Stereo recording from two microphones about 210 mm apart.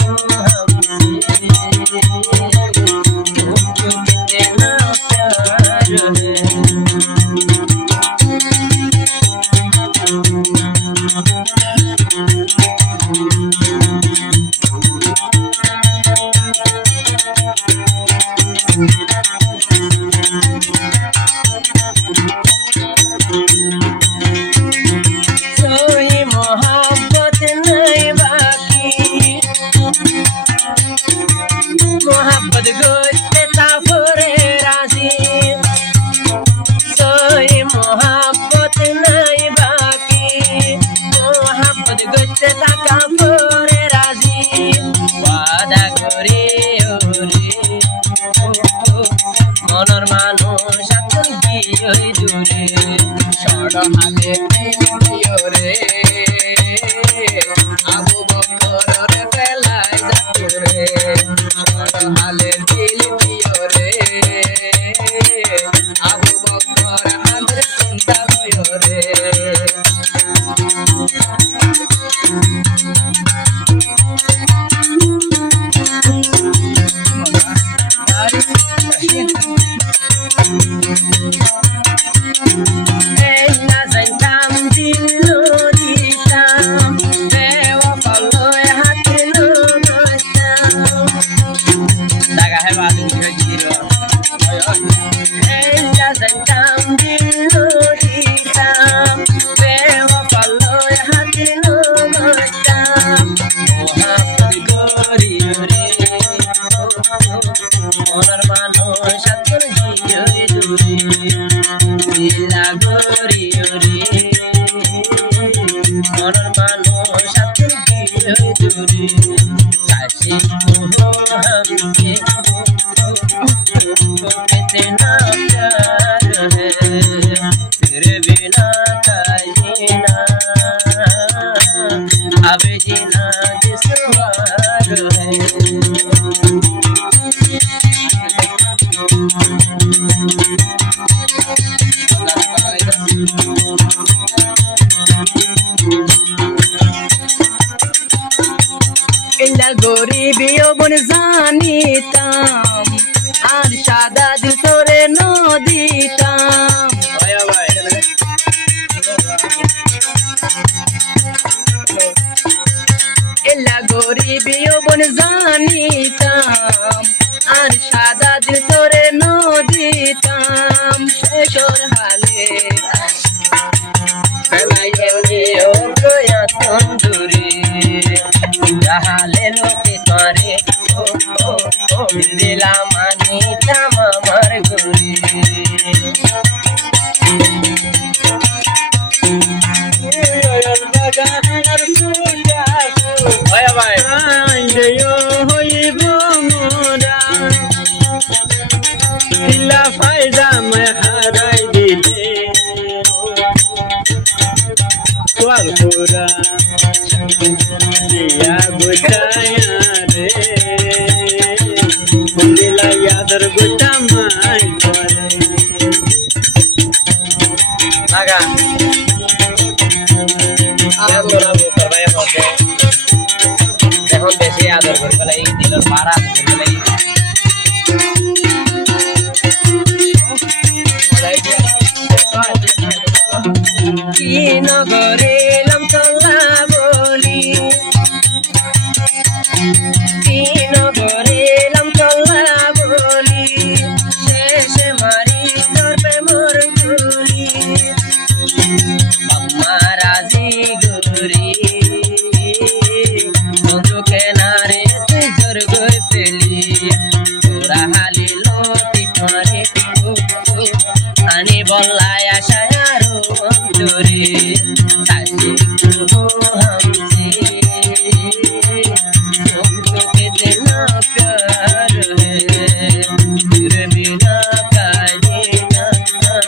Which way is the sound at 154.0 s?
50° left (ahead or behind).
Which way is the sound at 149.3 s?
50° left (ahead or behind).